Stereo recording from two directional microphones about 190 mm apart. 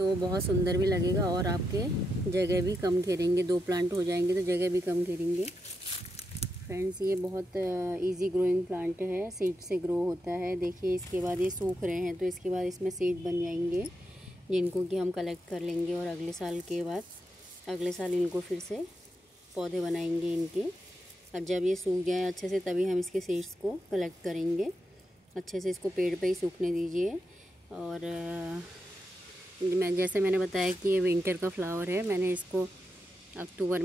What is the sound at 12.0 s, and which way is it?
A woman's voice, centre (ahead or behind).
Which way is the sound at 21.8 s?
Centre (ahead or behind).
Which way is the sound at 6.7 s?
15° right (ahead or behind).